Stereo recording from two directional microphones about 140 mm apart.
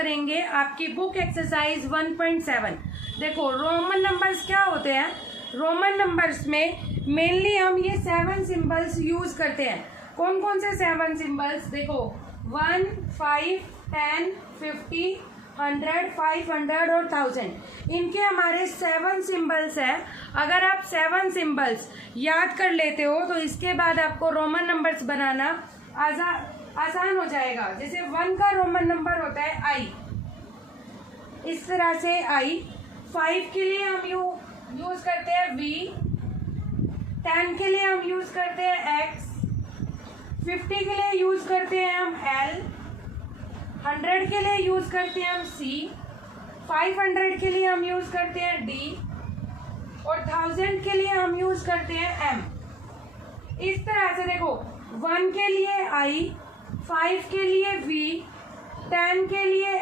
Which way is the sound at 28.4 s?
20° left (ahead or behind).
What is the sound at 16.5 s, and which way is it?
A woman's voice, 20° left (ahead or behind).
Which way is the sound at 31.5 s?
15° left (ahead or behind).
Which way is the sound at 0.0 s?
10° left (ahead or behind).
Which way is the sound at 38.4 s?
5° right (ahead or behind).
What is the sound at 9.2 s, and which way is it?
A woman's voice, 15° left (ahead or behind).